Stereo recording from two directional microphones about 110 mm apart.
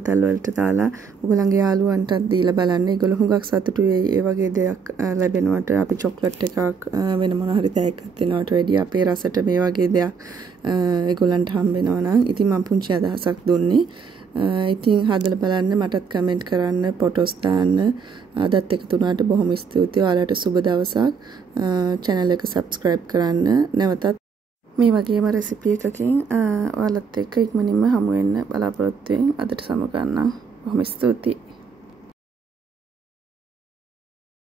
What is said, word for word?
තල් වලට දාලා ඔයගොල්ලන්ගේ යාළුවන්ටත් දීලා බලන්න. ඒගොල්ලෝ හුඟක් සතුටු වෙයි. ඒ වගේ දෙයක් ලැබෙනවට අපි චොක්ලට් එකක් වෙන මොන හරි තෑග්ගක් දෙනවට වැඩිය අපේ රසට මේ වගේ දෙයක් ඒගොල්ලන්ට හම්බ වෙනවා නම් ඉතින් මම පුංචි අදහසක් දුන්නේ. ඉතින් හදලා බලන්න, මටත් කමෙන්ට් කරන්න, ෆොටෝස් දාන්න. අදත් එකතු වුණාට බොහොම ස්තුතියි. ඔයාලට සුබ දවසක්. channel එක subscribe කරන්න. නැවතත් මේ වගේම රෙසිපි එකකින් ඔයාලත් එක්ක ඉක්මනින්ම හමු වෙන්න බලාපොරොත්තු වෙමින් අදට සමු ගන්නම්. බොහොම ස්තුතියි.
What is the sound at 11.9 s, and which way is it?
Speech, 30° right (ahead or behind).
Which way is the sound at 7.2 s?
55° right (ahead or behind).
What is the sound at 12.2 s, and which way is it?
Speech, 45° right (ahead or behind).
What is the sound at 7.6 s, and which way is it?
Speech, 90° right.